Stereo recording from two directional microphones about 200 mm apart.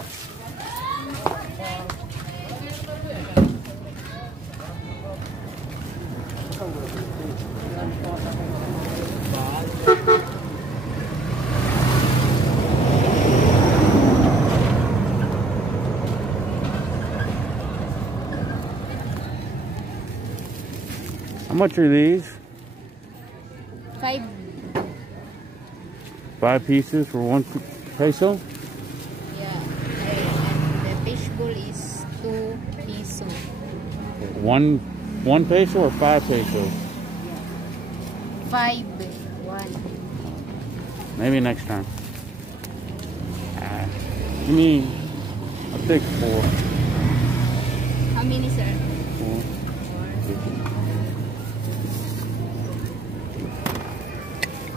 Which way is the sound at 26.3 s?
10° right (ahead or behind).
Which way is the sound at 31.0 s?
35° right (ahead or behind).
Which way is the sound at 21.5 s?
10° right (ahead or behind).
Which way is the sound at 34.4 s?
30° right (ahead or behind).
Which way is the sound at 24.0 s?
25° right (ahead or behind).